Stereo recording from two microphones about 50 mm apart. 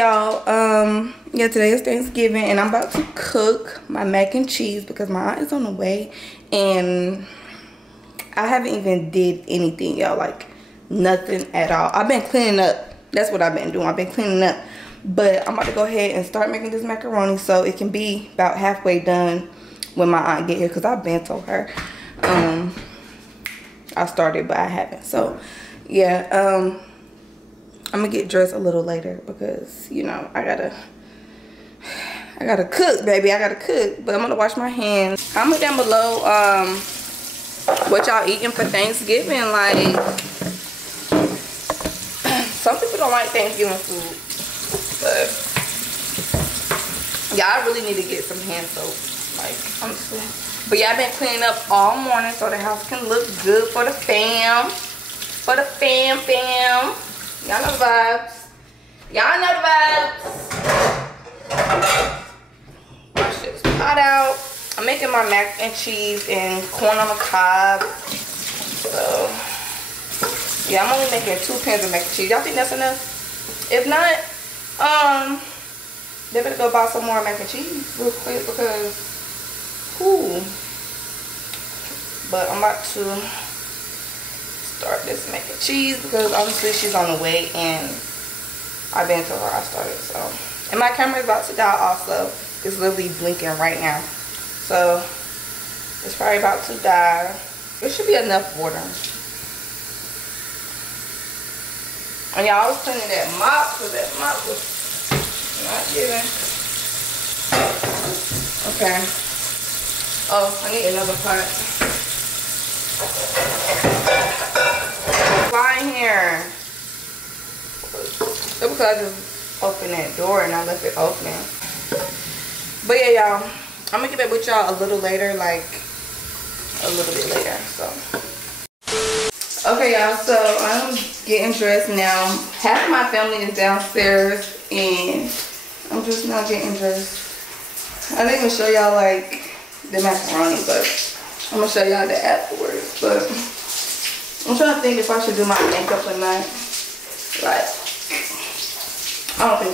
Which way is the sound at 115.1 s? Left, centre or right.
Centre.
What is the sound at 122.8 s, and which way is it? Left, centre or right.
Speech, centre.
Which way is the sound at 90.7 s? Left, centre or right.
Centre.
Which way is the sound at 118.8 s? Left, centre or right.
Centre.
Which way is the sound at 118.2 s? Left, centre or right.
Right.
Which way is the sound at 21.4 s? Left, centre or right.
Centre.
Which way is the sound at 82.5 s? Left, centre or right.
Centre.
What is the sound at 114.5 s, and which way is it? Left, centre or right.
Stir, centre.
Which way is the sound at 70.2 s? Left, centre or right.
Centre.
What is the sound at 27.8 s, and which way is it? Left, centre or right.
Speech, centre.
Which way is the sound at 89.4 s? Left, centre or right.
Centre.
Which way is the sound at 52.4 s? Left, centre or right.
Centre.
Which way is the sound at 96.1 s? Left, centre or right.
Centre.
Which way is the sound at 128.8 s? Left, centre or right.
Centre.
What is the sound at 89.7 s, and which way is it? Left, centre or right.
Speech, centre.